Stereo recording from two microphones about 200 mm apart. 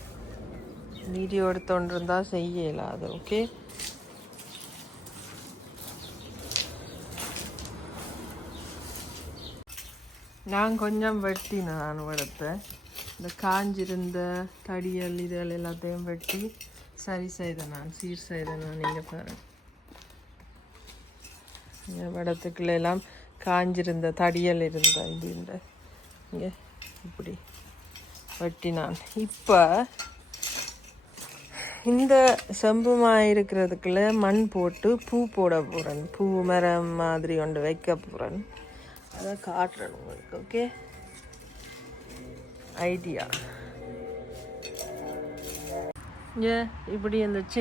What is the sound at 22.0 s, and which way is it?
Speech, 5° left (ahead or behind).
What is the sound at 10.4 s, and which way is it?
Speech, centre (ahead or behind).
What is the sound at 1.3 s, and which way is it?
Speech, centre (ahead or behind).